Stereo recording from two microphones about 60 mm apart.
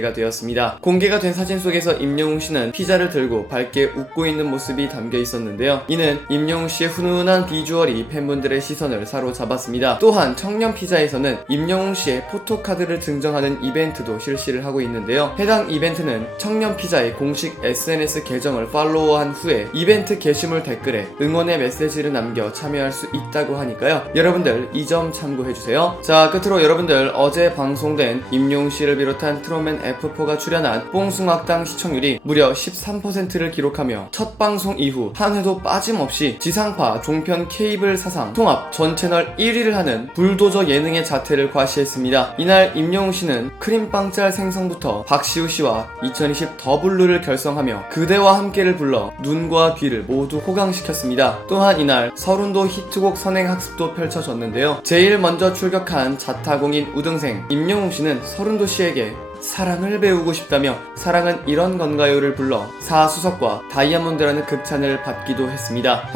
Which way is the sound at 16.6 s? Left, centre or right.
Right.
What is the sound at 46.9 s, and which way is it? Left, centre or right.
Speech, right.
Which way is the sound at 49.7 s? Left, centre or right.
Right.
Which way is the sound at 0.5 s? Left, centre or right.
Right.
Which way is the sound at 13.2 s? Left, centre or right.
Right.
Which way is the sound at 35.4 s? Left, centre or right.
Right.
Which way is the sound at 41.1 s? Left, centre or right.
Right.